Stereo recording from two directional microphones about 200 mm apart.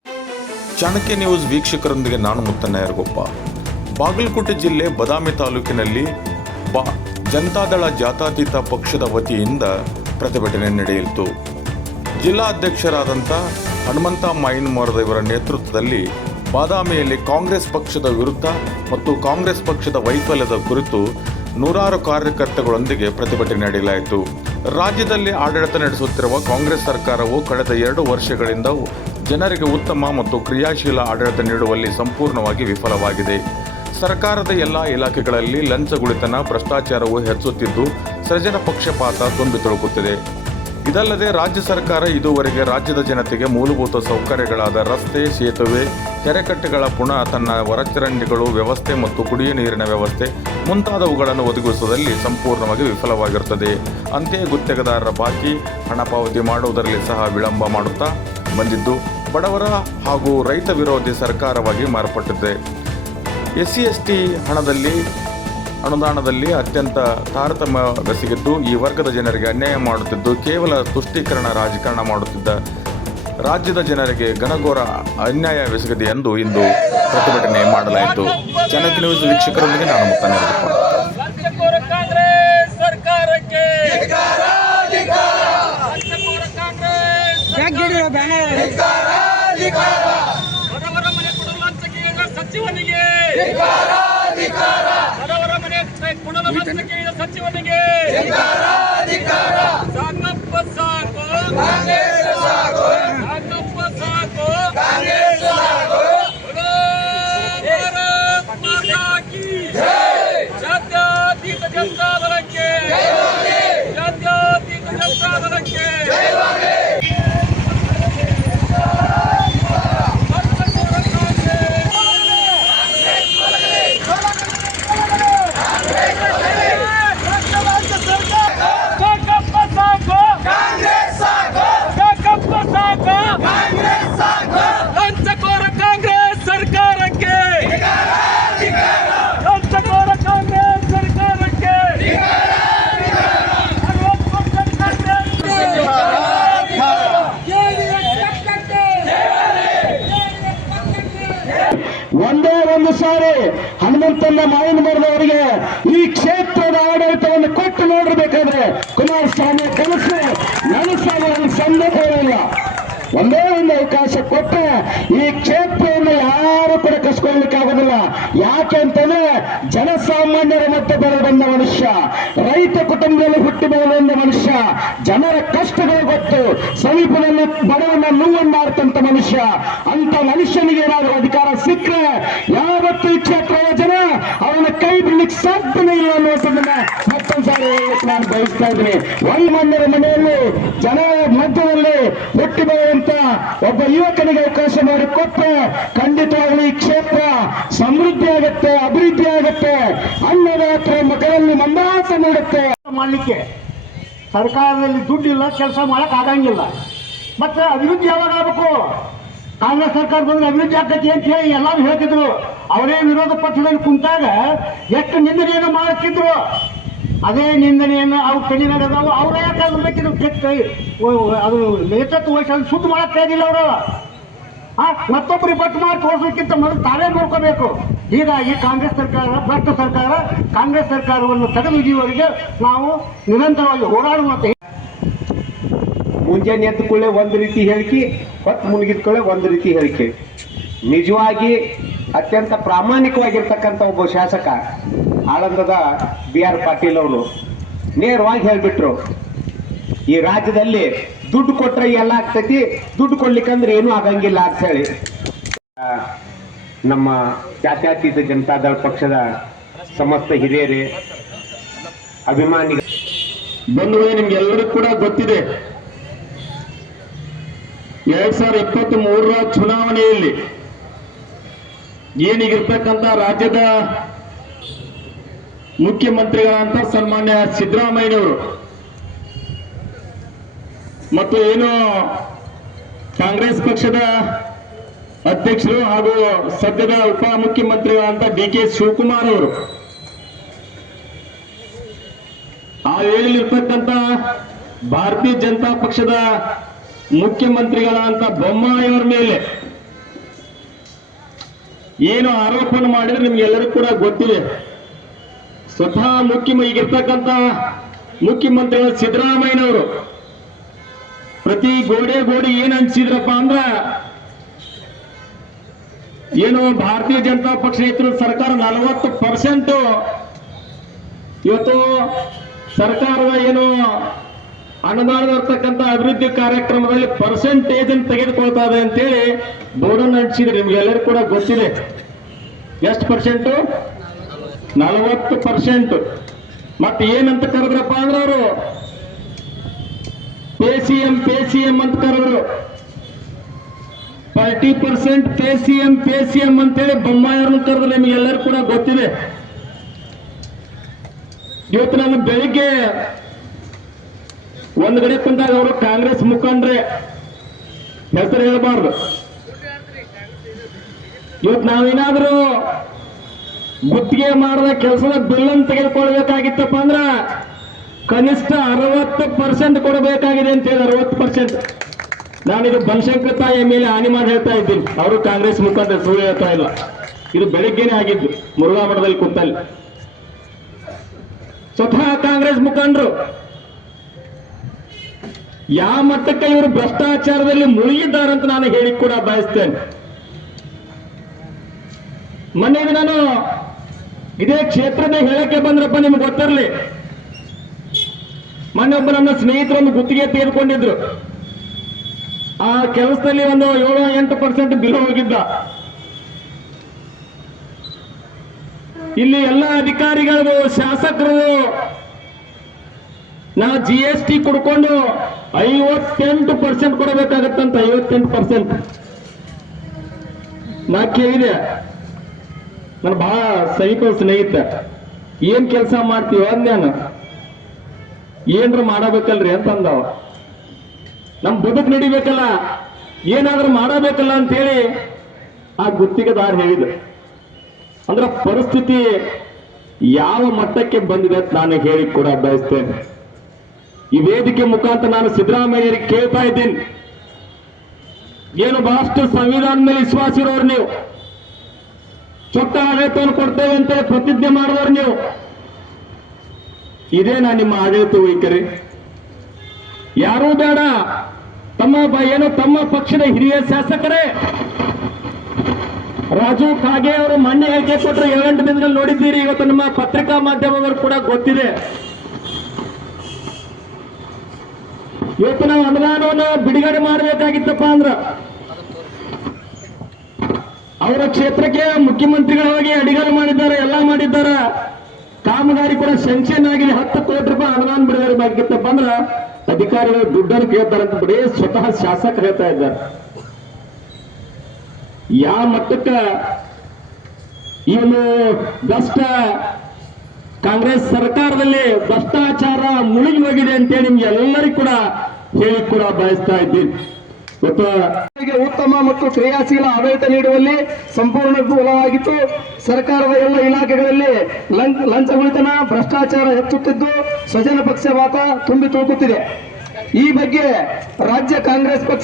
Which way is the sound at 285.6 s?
35° right (ahead or behind).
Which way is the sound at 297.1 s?
40° right (ahead or behind).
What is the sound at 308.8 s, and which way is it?
A man's voice, 30° right (ahead or behind).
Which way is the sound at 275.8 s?
45° right (ahead or behind).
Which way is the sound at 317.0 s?
45° right (ahead or behind).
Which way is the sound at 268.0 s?
45° right (ahead or behind).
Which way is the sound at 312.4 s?
35° right (ahead or behind).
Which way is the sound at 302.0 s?
30° right (ahead or behind).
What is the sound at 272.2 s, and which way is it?
A man's voice, 45° right (ahead or behind).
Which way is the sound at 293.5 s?
35° right (ahead or behind).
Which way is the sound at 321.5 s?
35° right (ahead or behind).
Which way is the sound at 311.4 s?
40° right (ahead or behind).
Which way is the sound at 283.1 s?
35° right (ahead or behind).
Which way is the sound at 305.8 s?
30° right (ahead or behind).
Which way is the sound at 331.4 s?
30° right (ahead or behind).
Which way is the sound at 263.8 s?
45° right (ahead or behind).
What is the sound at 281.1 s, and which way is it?
A man's voice, 35° right (ahead or behind).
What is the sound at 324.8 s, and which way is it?
A man's voice, 35° right (ahead or behind).